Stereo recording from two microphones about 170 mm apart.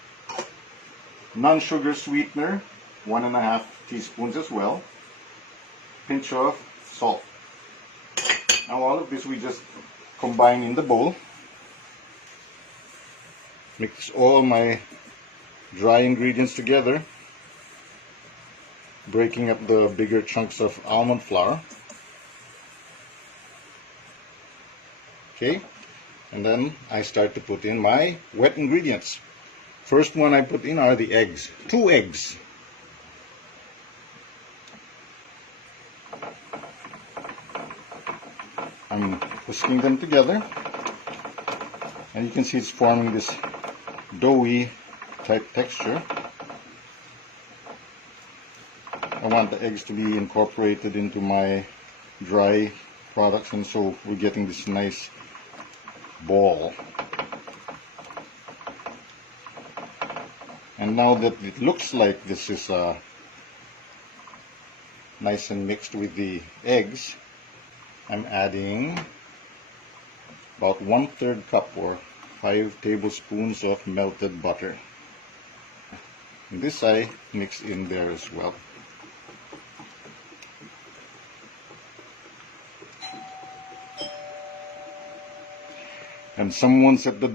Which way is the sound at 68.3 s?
70° left (ahead or behind).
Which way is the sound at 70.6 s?
65° left (ahead or behind).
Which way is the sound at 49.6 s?
65° left (ahead or behind).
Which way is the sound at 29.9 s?
70° left (ahead or behind).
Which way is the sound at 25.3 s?
65° left (ahead or behind).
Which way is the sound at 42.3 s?
70° left (ahead or behind).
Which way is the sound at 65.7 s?
55° left (ahead or behind).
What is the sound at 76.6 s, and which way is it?
Speech, 65° left (ahead or behind).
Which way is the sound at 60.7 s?
60° left (ahead or behind).